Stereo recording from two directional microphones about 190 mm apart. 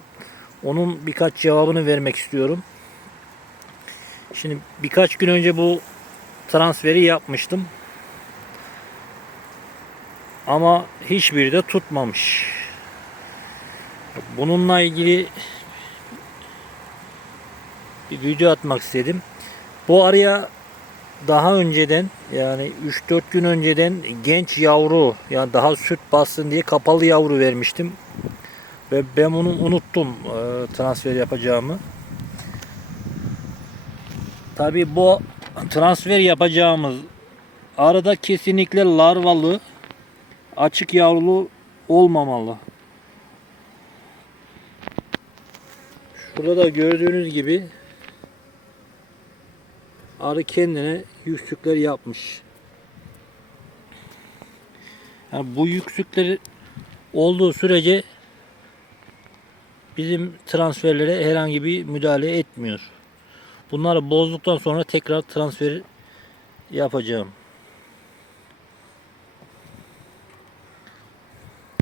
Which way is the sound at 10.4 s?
10° left (ahead or behind).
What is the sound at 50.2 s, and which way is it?
Speech, 20° left (ahead or behind).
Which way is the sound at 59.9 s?
25° left (ahead or behind).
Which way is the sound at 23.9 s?
20° left (ahead or behind).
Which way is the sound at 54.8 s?
25° left (ahead or behind).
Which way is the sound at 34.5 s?
15° left (ahead or behind).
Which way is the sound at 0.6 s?
15° left (ahead or behind).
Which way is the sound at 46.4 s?
15° left (ahead or behind).